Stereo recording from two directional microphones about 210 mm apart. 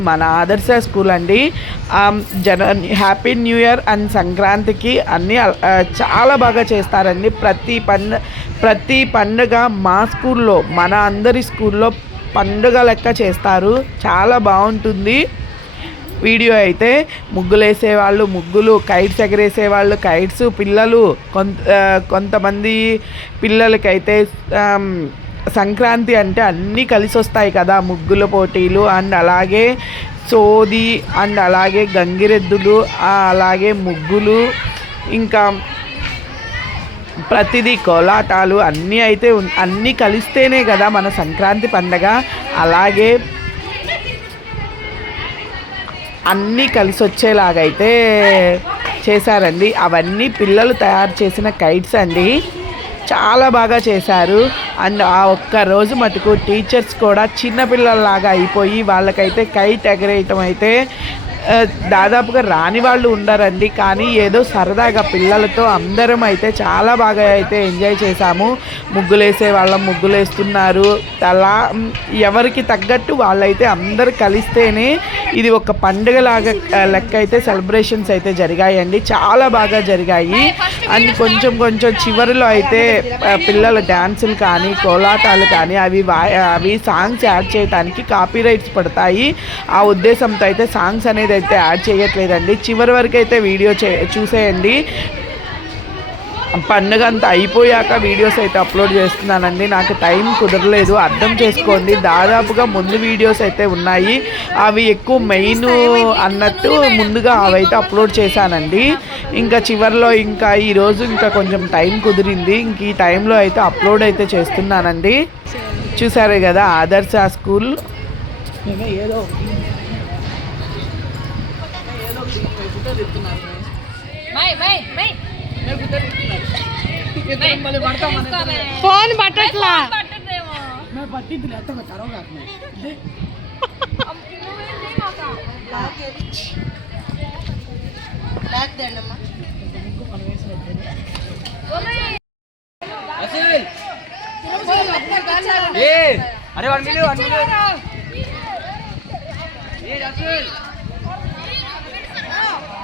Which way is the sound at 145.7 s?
20° left (ahead or behind).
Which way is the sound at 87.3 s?
5° left (ahead or behind).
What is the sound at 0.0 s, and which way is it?
Speech, 5° left (ahead or behind).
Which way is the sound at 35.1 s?
5° left (ahead or behind).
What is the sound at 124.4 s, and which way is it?
Speech, 15° left (ahead or behind).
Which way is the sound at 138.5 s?
20° right (ahead or behind).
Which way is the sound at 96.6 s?
5° left (ahead or behind).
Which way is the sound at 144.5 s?
30° left (ahead or behind).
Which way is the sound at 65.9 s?
5° left (ahead or behind).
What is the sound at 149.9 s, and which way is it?
Speech, 20° right (ahead or behind).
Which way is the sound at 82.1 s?
5° left (ahead or behind).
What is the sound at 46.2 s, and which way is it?
Speech, 10° left (ahead or behind).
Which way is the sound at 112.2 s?
5° left (ahead or behind).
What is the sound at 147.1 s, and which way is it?
Speech, 35° left (ahead or behind).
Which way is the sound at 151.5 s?
55° right (ahead or behind).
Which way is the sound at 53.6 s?
Centre (ahead or behind).